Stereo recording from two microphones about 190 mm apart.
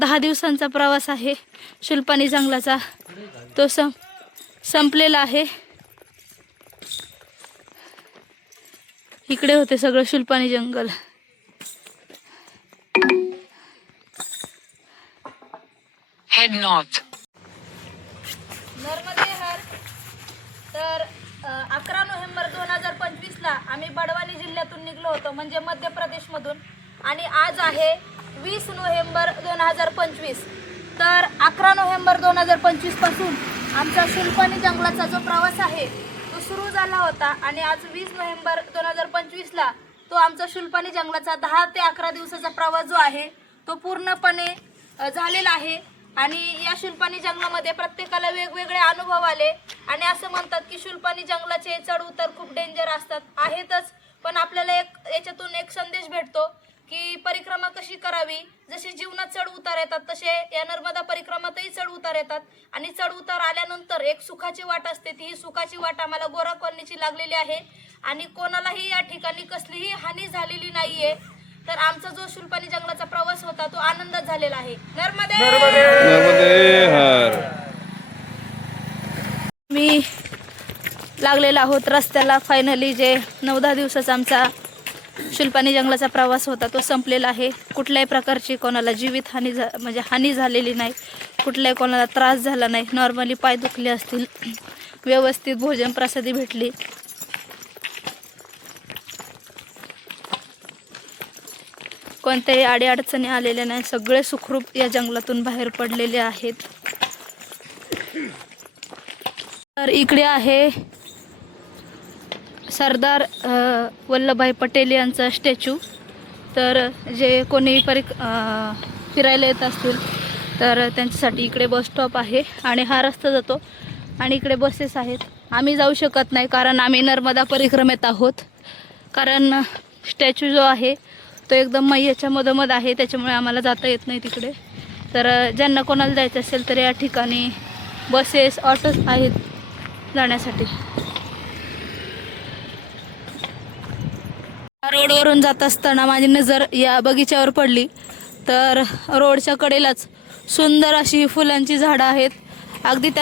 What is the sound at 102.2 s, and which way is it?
Speech, 5° right (ahead or behind).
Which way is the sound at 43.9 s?
Centre (ahead or behind).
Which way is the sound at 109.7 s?
35° left (ahead or behind).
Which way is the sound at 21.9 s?
Centre (ahead or behind).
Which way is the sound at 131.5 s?
15° right (ahead or behind).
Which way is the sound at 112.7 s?
20° left (ahead or behind).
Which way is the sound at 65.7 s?
5° left (ahead or behind).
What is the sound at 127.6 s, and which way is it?
Speech, 40° left (ahead or behind).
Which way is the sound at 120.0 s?
40° left (ahead or behind).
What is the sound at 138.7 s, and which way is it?
Speech, 25° right (ahead or behind).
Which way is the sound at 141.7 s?
50° left (ahead or behind).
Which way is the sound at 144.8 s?
50° left (ahead or behind).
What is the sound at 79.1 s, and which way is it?
Vehicle, 60° right (ahead or behind).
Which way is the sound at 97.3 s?
40° left (ahead or behind).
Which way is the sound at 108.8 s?
40° left (ahead or behind).